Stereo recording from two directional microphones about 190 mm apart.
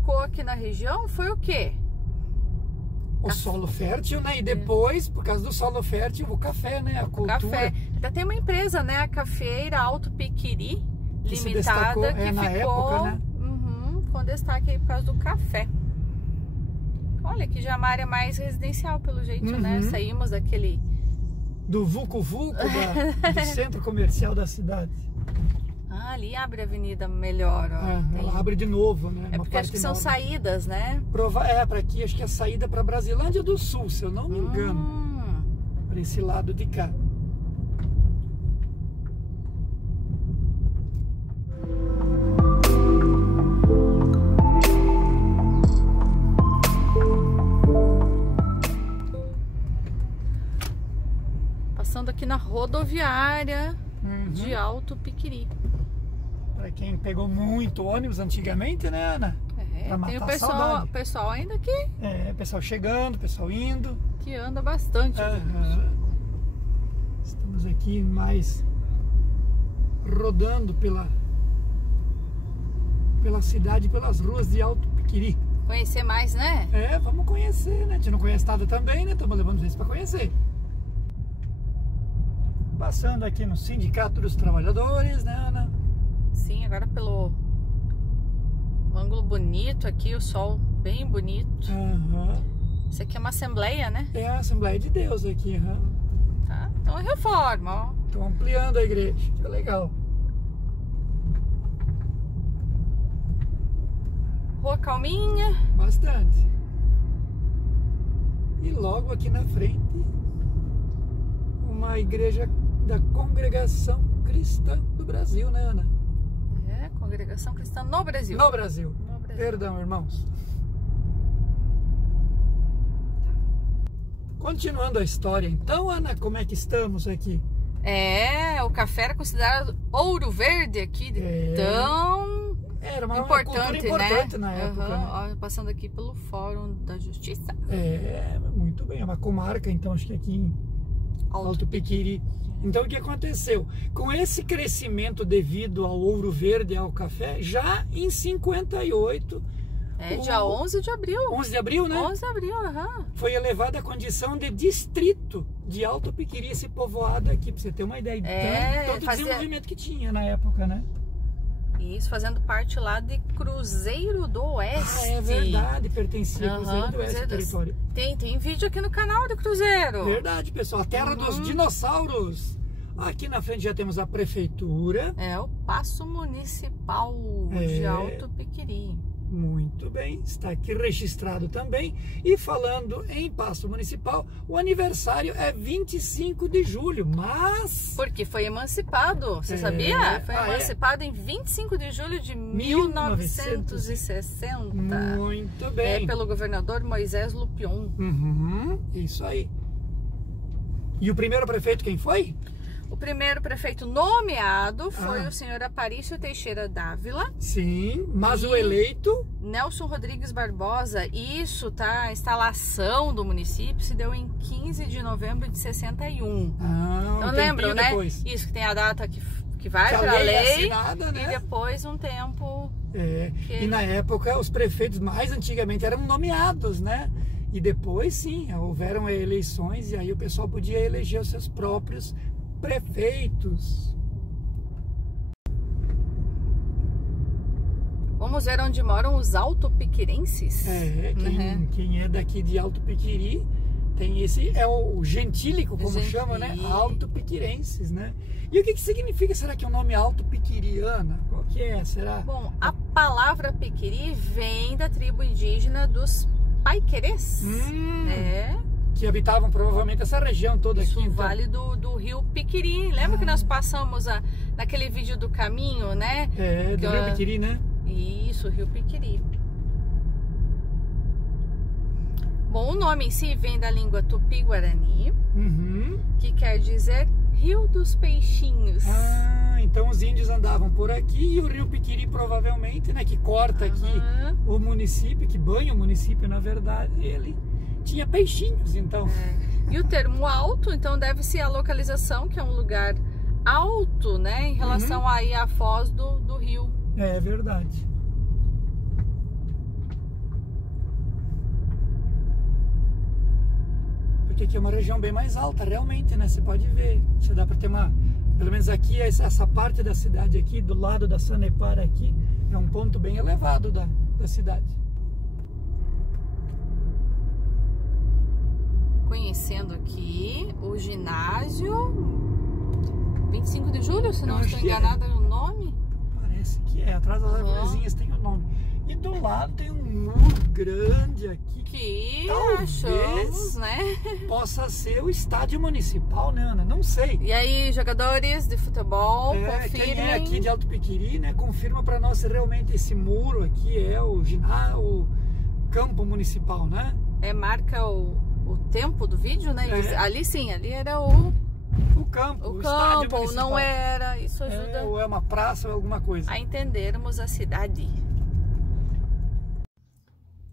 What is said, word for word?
ficou aqui na região foi o quê? O café. Solo fértil, né? E depois, por causa do solo fértil, o café, né? A cultura. O café. Até tem uma empresa, né? A Cafeira Alto Piquiri que Limitada, destacou, que é, ficou na época, né? Uhum, com destaque aí por causa do café. Olha, que já é uma área mais residencial, pelo jeito, uhum. né? Saímos daquele... Do vulco-vulco, do centro comercial da cidade. Ah, ali abre a avenida melhor, ó. É, tem... Ela abre de novo, né? É porque acho que são nova. Saídas, né? Prova... É, para aqui acho que é a saída para Brasilândia do Sul, se eu não me engano. Hum. Para esse lado de cá. Passando aqui na rodoviária uhum. de Alto Piquiri. Para quem pegou muito ônibus antigamente, né, Ana? É, tem o pessoal, pessoal ainda aqui. É, pessoal chegando, pessoal indo. Que anda bastante. Uhum. Estamos aqui mais rodando pela, pela cidade, pelas ruas de Alto Piquiri. Conhecer mais, né? É, vamos conhecer, né? A gente não conhece nada também, né? Estamos levando gente para conhecer. Passando aqui no Sindicato dos Trabalhadores, né, Ana? Sim, agora pelo ângulo bonito aqui, o sol bem bonito. Uhum. Isso aqui é uma assembleia, né? É a Assembleia de Deus aqui, uhum. Tá, então é reforma, ó. Estão ampliando a igreja, que legal. Rua calminha. Bastante. E logo aqui na frente, uma igreja da Congregação Cristã do Brasil, né, Ana? É, Congregação Cristã no Brasil. No Brasil. No Brasil. Perdão, irmãos. Continuando a história, então, Ana, como é que estamos aqui? É, o café era considerado ouro verde aqui, é. tão era uma, importante, uma importante, né? Na época. Uhum. Né? Ó, passando aqui pelo Fórum da Justiça. É, muito bem, é uma comarca, então, acho que aqui em Alto, Alto Piquiri. Então o que aconteceu? Com esse crescimento devido ao ouro verde e ao café, já em cinquenta e oito... É, o... dia onze de abril. onze de abril, né? onze de abril, aham. Uhum. Foi elevada a condição de distrito de Alto Piquiri, esse povoado aqui, pra você ter uma ideia. É, todo fazia... o desenvolvimento que tinha na época, né? Isso, fazendo parte lá de Cruzeiro do Oeste. Ah, é verdade, pertencia ao uhum, Cruzeiro do Oeste, território. Tem, tem vídeo aqui no canal do Cruzeiro. Verdade, pessoal, a terra uhum. dos dinossauros. Aqui na frente já temos a prefeitura. É, o Paço Municipal é... de Alto Piquiri. Muito bem, está aqui registrado também. E falando em municipal, o aniversário é vinte e cinco de julho, mas... Porque foi emancipado, você é... sabia? Foi ah, emancipado é? em vinte e cinco de julho de mil novecentos e sessenta. Muito bem. É pelo governador Moisés Lupion. Uhum, isso aí. E o primeiro prefeito quem foi? O primeiro prefeito nomeado foi ah. o senhor Aparício Teixeira Dávila. Sim, mas o eleito? Nelson Rodrigues Barbosa. Isso, tá? A instalação do município se deu em quinze de novembro de sessenta e um. Ah, então um lembram, né? Depois. Isso, que tem a data que, que vai para a lei, lei assinada, né? E depois um tempo... É. Que... E na época os prefeitos mais antigamente eram nomeados, né? E depois sim, houveram eleições e aí o pessoal podia eleger os seus próprios prefeitos. Vamos ver onde moram os altopiquirenses. É, quem, uhum. quem é daqui de Alto Piquiri tem esse, é o gentílico, como Gentili. chama, né? Altopiquirenses, né? E o que que significa, será que é o nome altopiquiriana? Qual que é, será? Bom, a palavra piquiri vem da tribo indígena dos Paiquerês. Hum. É. Que habitavam provavelmente essa região toda Isso, aqui. Então... o vale do, do rio Piquiri. Lembra ah. que nós passamos a, naquele vídeo do caminho, né? É, do que, rio Piquiri, né? Isso, rio Piquiri. Bom, o nome em si vem da língua tupi-guarani, uhum. que quer dizer Rio dos Peixinhos. Ah, então os índios andavam por aqui e o rio Piquiri provavelmente, né? Que corta uhum. aqui o município, que banha o município, na verdade, ele... tinha peixinhos, então. É. E o termo alto, então, deve-se à localização, que é um lugar alto, né? Em relação uhum. aí à foz do, do rio. É verdade. Porque aqui é uma região bem mais alta, realmente, né? Você pode ver. Você dá para ter uma... Pelo menos aqui, essa, essa parte da cidade aqui, do lado da Sanepar aqui, é um ponto bem elevado da, da cidade. Conhecendo aqui o ginásio vinte e cinco de julho, se não estou enganada no nome. Parece que é, atrás das árvorezinhas tem o nome. E do lado tem um muro grande aqui. Que talvez achamos, né? possa ser o estádio municipal, né, Ana? Não sei. E aí, jogadores de futebol, é, confirmem. Quem é aqui de Alto Piquiri, né? Confirma para nós se realmente esse muro aqui é o ginásio, o campo municipal, né? É, marca o... o tempo do vídeo, né? É. Ali sim, ali era o... O campo, o, o campo, ou não era, isso ajuda... É, ou é uma praça ou alguma coisa. A entendermos a cidade.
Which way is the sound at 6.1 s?
40° left (ahead or behind).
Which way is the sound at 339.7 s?
15° left (ahead or behind).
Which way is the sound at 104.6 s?
10° left (ahead or behind).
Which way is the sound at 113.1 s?
35° left (ahead or behind).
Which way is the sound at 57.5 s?
55° left (ahead or behind).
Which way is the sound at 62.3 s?
55° left (ahead or behind).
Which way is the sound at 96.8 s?
Centre (ahead or behind).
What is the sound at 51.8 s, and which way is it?
Speech, 5° left (ahead or behind).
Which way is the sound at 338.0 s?
15° left (ahead or behind).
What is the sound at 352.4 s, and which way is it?
Speech, 20° left (ahead or behind).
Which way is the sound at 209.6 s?
10° left (ahead or behind).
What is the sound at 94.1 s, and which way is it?
Speech, 40° left (ahead or behind).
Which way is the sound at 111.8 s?
35° left (ahead or behind).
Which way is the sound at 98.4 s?
25° left (ahead or behind).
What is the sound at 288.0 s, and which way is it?
Speech, 45° left (ahead or behind).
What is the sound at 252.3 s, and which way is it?
Speech, 10° left (ahead or behind).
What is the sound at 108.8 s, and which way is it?
Speech, 40° left (ahead or behind).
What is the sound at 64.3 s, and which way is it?
Speech, 5° left (ahead or behind).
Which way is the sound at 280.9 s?
40° left (ahead or behind).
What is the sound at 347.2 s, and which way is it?
Speech, 10° left (ahead or behind).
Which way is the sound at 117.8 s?
10° right (ahead or behind).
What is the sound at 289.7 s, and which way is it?
Speech, 5° left (ahead or behind).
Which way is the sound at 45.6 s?
Centre (ahead or behind).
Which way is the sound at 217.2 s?
10° left (ahead or behind).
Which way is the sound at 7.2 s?
5° left (ahead or behind).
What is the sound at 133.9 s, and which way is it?
Speech, 5° right (ahead or behind).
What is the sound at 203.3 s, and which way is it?
A woman's voice, 10° left (ahead or behind).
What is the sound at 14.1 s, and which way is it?
Speech, 15° left (ahead or behind).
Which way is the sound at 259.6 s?
40° left (ahead or behind).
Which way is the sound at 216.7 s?
35° left (ahead or behind).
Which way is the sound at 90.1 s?
Centre (ahead or behind).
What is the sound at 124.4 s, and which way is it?
Speech, 30° left (ahead or behind).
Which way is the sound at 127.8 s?
Centre (ahead or behind).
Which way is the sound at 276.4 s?
5° left (ahead or behind).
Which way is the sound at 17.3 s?
5° left (ahead or behind).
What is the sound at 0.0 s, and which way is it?
Speech, 10° left (ahead or behind).